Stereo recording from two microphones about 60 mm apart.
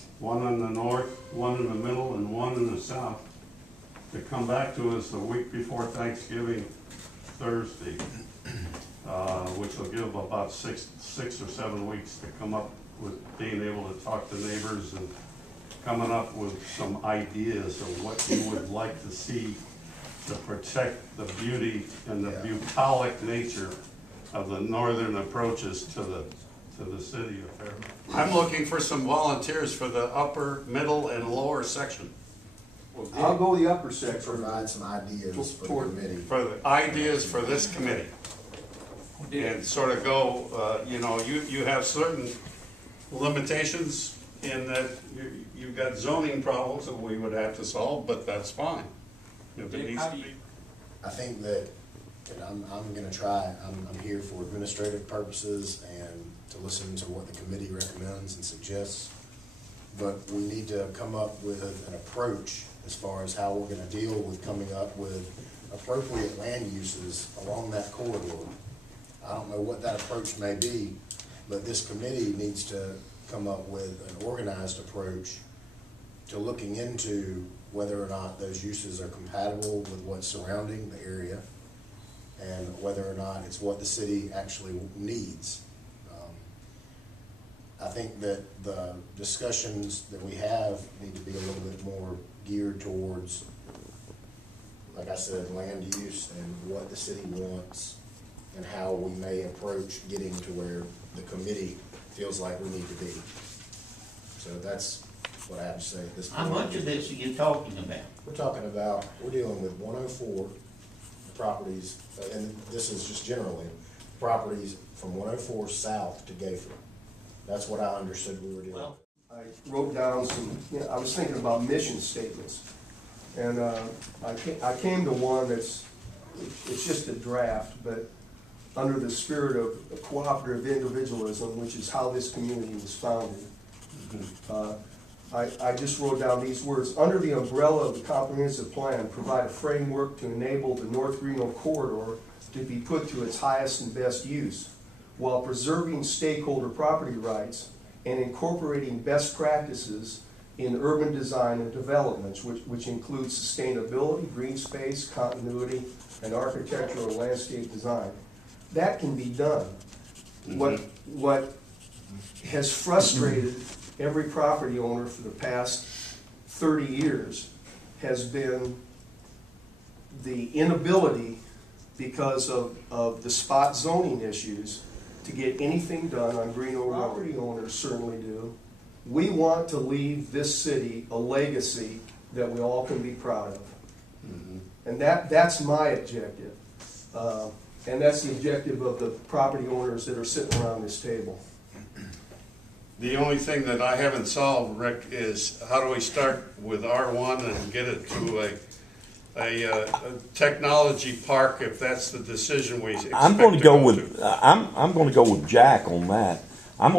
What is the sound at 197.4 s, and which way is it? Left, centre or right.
Speech, right.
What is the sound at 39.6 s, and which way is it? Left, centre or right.
Speech, centre.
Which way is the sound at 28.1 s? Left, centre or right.
Centre.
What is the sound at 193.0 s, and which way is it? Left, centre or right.
A man's voice, centre.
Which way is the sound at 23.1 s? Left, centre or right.
Centre.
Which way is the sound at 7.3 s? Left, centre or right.
Centre.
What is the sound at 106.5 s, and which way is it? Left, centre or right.
Speech, right.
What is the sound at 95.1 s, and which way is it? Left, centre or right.
Speech, centre.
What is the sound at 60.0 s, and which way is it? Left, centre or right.
A man's voice, centre.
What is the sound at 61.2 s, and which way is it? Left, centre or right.
Speech, right.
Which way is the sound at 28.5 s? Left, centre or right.
Centre.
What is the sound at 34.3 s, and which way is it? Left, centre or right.
Speech, centre.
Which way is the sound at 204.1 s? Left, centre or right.
Left.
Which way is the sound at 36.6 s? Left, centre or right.
Left.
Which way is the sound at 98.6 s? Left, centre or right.
Centre.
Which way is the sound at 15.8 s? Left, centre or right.
Centre.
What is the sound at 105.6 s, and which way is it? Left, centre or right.
Speech, centre.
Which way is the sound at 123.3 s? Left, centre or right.
Centre.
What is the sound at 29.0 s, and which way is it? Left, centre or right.
Speech, centre.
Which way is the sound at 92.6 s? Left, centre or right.
Centre.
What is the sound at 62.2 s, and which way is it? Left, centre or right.
A man's voice, centre.